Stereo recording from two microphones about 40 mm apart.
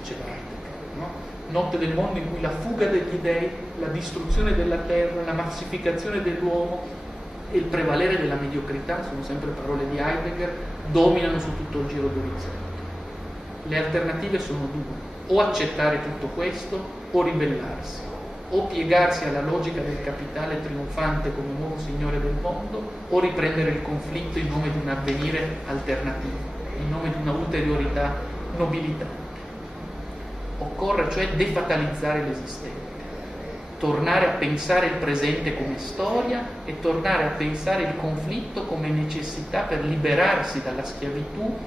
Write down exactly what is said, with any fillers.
dice l'arte, no? Notte del mondo in cui la fuga degli dei, la distruzione della terra, la massificazione dell'uomo e il prevalere della mediocrità, sono sempre parole di Heidegger, dominano su tutto il giro d'orizzonte. Le alternative sono due: o accettare tutto questo o ribellarsi, o piegarsi alla logica del capitale trionfante come nuovo signore del mondo, o riprendere il conflitto in nome di un avvenire alternativo, in nome di una ulteriorità nobilitante. Occorre cioè defatalizzare l'esistente, tornare a pensare il presente come storia e tornare a pensare il conflitto come necessità per liberarsi dalla schiavitù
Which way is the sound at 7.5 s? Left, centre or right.
Centre.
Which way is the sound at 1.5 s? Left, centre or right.
Centre.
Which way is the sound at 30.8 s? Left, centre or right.
Centre.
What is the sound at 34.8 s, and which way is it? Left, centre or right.
A woman's voice, centre.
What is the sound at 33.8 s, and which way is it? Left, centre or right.
A man's voice, centre.